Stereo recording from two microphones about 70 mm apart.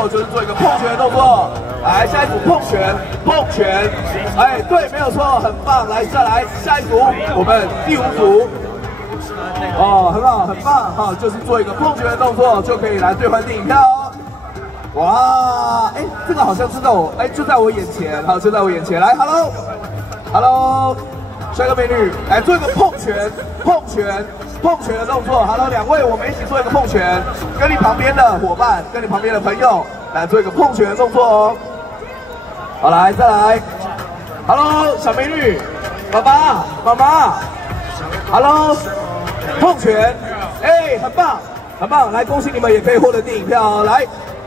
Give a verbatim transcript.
就是做一个碰拳的动作。来，下一组碰拳，碰拳。哎，对，没有错，很棒。来，再来下一组，我们第五组。哦，很好，很棒。好，就是做一个碰拳的动作，就可以来兑换电影票哦。哇，哎，这个好像知道我，哎，就在我眼前，好，就在我眼前。来 ，Hello，Hello， 帅哥美女，来做一个碰拳，碰拳。 碰拳的动作 ，Hello， 两位，我们一起做一个碰拳，跟你旁边的伙伴，跟你旁边的朋友来做一个碰拳的动作哦。好，来，再来 ，Hello， 小美女，爸爸，妈妈 ，Hello， 碰拳，哎，很棒，很棒，来，恭喜你们也可以获得电影票哦，来。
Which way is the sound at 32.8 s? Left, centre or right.
Centre.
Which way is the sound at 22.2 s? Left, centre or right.
Centre.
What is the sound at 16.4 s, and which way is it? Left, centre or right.
A man's voice, centre.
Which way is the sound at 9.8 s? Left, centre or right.
Left.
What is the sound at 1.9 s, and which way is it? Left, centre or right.
Speech, left.